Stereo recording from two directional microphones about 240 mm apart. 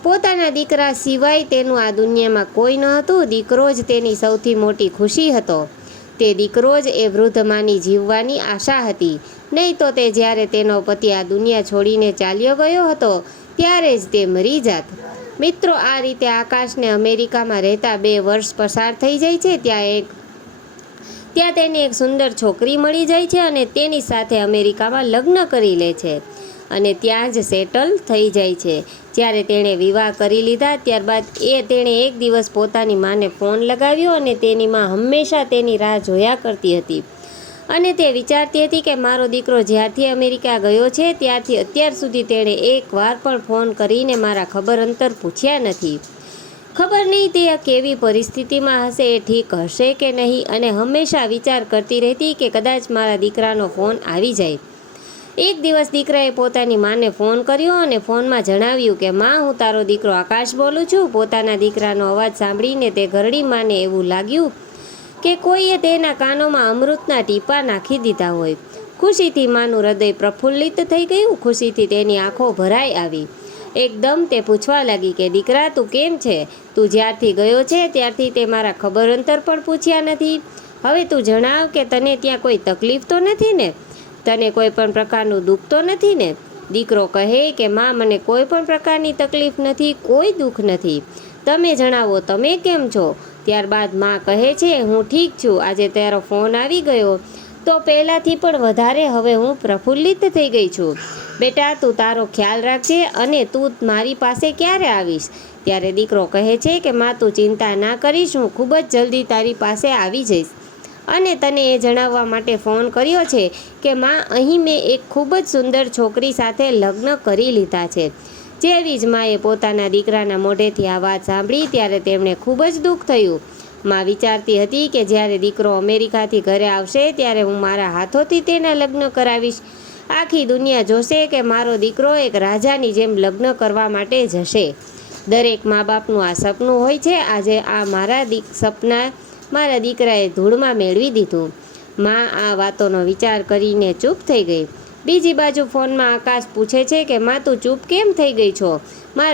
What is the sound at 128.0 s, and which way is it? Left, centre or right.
A woman's voice, left.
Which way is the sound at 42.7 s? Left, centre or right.
Left.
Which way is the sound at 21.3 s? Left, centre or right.
Left.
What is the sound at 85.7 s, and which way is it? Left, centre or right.
A woman's voice, left.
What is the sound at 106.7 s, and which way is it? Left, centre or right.
A woman's voice, left.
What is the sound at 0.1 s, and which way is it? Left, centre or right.
A woman's voice, left.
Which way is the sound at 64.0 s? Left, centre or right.
Left.